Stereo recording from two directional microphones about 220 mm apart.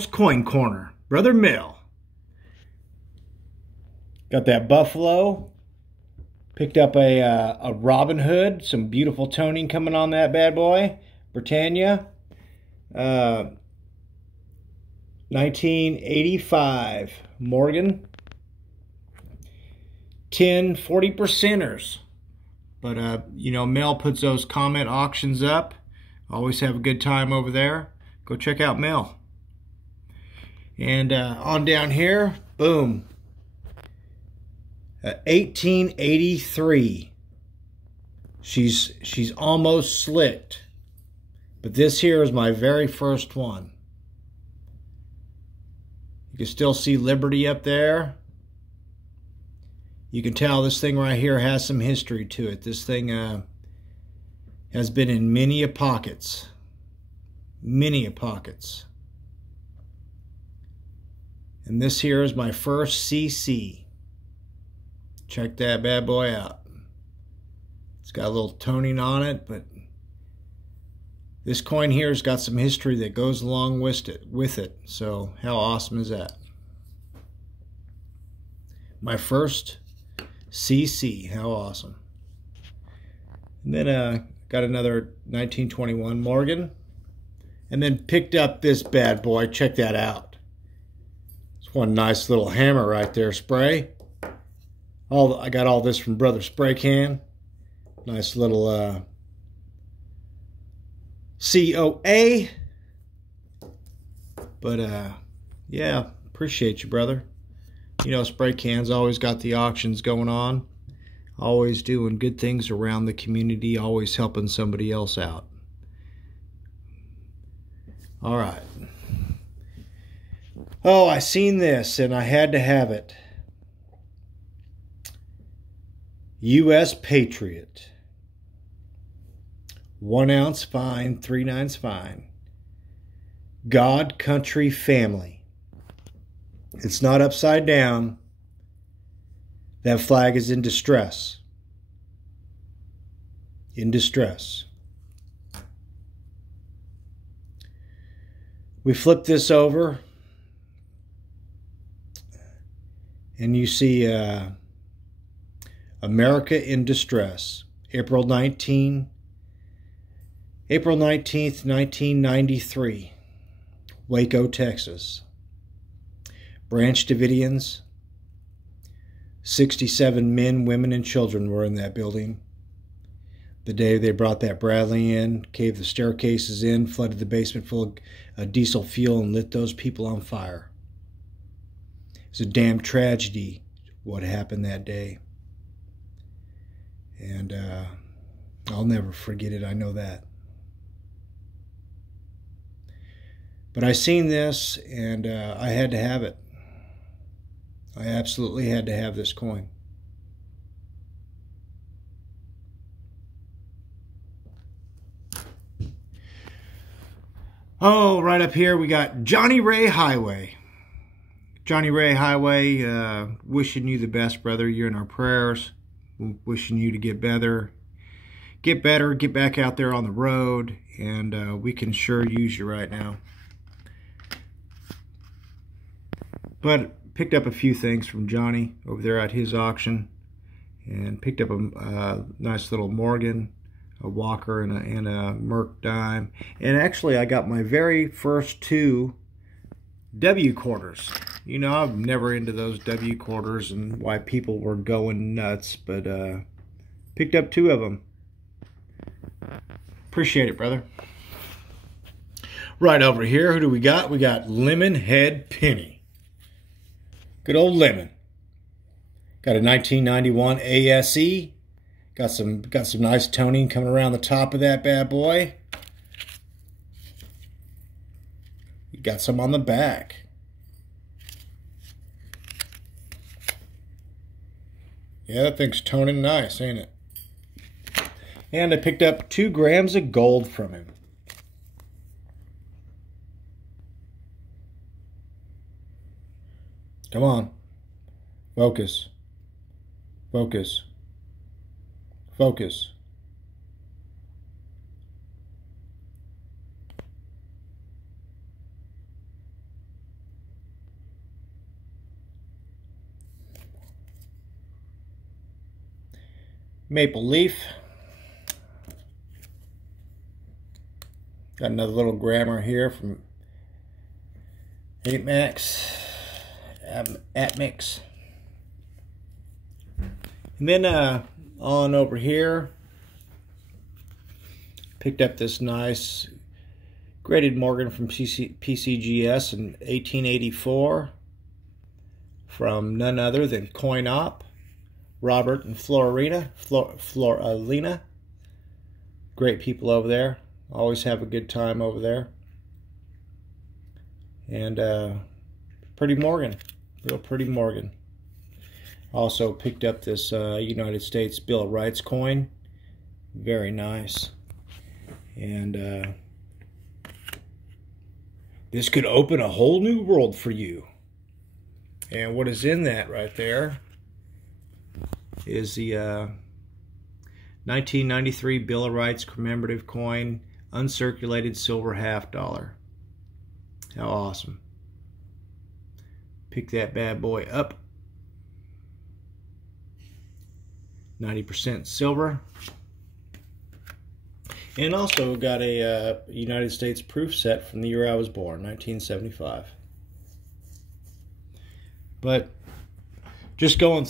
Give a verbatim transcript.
Coin Corner, Brother Mill. Got that Buffalo. Picked up a, uh, a Robin Hood. Some beautiful toning coming on that bad boy. Britannia. Uh, nineteen eighty-five. Morgan. ten forty percenters. But, uh, you know, Mel puts those comment auctions up. Always have a good time over there. Go check out Mel. And uh, on down here, boom. Uh, eighteen eighty-three. She's, she's almost slicked. But this here is my very first one. You can still see Liberty up there. You can tell this thing right here has some history to it. This thing uh, has been in many a pockets. Many a pockets. And this here is my first C C. Check that bad boy out. It's got a little toning on it, but this coin here has got some history that goes along with it. With it. So how awesome is that? My first C C. How awesome. And then uh, got another nineteen twenty-one Morgan. And then picked up this bad boy. Check that out. It's one nice little hammer right there, spray. All I got all this from Brother Spray Can. Nice little uh, C O A. But uh, yeah, appreciate you, brother. You know, Spray Can's always got the auctions going on. Always doing good things around the community. Always helping somebody else out. All right. Oh, I seen this and I had to have it. U S Patriot. One ounce fine, three nines fine. God, Country, Family. It's not upside down. That flag is in distress. In distress. We flip this over. And you see uh, America in Distress. April nineteenth. April nineteenth, nineteen ninety-three. Waco, Texas. Branch Davidians. sixty-seven men, women, and children were in that building. The day they brought that Bradley in, caved the staircases in, flooded the basement full of uh, diesel fuel, and lit those people on fire. It was a damn tragedy what happened that day. And uh, I'll never forget it, I know that. But I seen this, and uh, I had to have it. I absolutely had to have this coin. Oh, right up here we got Johnny Ray Highway. Johnny Ray Highway, uh, wishing you the best, brother. You're in our prayers. Wishing you to get better. Get better, get back out there on the road, and uh, we can sure use you right now. But picked up a few things from Johnny over there at his auction, and picked up a uh, nice little Morgan, a Walker, and a, and a Merc dime. And actually, I got my very first two W quarters. You know, I'm never into those W quarters and why people were going nuts, but uh, picked up two of them. Appreciate it, brother. Right over here, who do we got? We got Lemonhead Penny. Good old Lemon. Got a nineteen ninety-one A S E. Got some got some nice toning coming around the top of that bad boy. You got some on the back. Yeah, that thing's toning nice, ain't it? And I picked up two grams of gold from him. Come on. Focus. Focus. Focus. Maple leaf. Got another little grammar here from eight max, Atmix. And then uh, on over here, picked up this nice graded Morgan from P C G S in eighteen eighty-four from none other than Coin-Op, Robert and Florina, Flor Floralina. Great people over there. Always have a good time over there. And uh, pretty Morgan. Real pretty Morgan. Also picked up this uh, United States Bill of Rights coin. Very nice. And uh, this could open a whole new world for you. And what is in that right there is the uh, nineteen ninety-three Bill of Rights commemorative coin, uncirculated silver half dollar. How awesome. Pick that bad boy up. ninety percent silver. And also got a uh, United States proof set from the year I was born, nineteen seventy-five. But just going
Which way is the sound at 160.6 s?
Centre (ahead or behind).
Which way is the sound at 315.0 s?
Centre (ahead or behind).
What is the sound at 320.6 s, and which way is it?
Speech, 5° left (ahead or behind).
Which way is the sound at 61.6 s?
Centre (ahead or behind).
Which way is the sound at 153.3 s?
Centre (ahead or behind).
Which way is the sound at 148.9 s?
Centre (ahead or behind).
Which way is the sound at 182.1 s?
Centre (ahead or behind).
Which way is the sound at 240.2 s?
10° left (ahead or behind).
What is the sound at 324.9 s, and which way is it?
Speech, centre (ahead or behind).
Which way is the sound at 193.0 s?
Centre (ahead or behind).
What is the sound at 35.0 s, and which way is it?
Speech, centre (ahead or behind).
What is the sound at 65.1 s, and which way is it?
Speech, centre (ahead or behind).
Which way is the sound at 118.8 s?
20° right (ahead or behind).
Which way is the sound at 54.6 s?
Centre (ahead or behind).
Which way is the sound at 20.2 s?
Centre (ahead or behind).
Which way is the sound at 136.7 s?
Centre (ahead or behind).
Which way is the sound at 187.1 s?
Centre (ahead or behind).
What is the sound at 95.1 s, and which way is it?
Speech, centre (ahead or behind).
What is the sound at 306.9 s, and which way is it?
Speech, centre (ahead or behind).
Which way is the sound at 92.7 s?
Centre (ahead or behind).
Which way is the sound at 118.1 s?
Centre (ahead or behind).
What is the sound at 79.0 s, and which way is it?
Speech, 5° left (ahead or behind).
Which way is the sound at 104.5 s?
Centre (ahead or behind).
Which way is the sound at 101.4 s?
Centre (ahead or behind).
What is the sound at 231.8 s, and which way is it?
Speech, 5° left (ahead or behind).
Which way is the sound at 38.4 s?
Centre (ahead or behind).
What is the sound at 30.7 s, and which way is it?
Speech, centre (ahead or behind).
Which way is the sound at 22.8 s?
5° left (ahead or behind).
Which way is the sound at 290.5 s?
Centre (ahead or behind).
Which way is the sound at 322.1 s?
Centre (ahead or behind).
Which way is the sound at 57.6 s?
Centre (ahead or behind).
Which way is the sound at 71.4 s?
Centre (ahead or behind).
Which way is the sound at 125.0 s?
Centre (ahead or behind).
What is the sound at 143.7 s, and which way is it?
Speech, centre (ahead or behind).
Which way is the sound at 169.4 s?
Centre (ahead or behind).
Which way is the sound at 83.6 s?
Centre (ahead or behind).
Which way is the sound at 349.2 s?
Centre (ahead or behind).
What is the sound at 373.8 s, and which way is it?
Speech, centre (ahead or behind).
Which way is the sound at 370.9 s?
Centre (ahead or behind).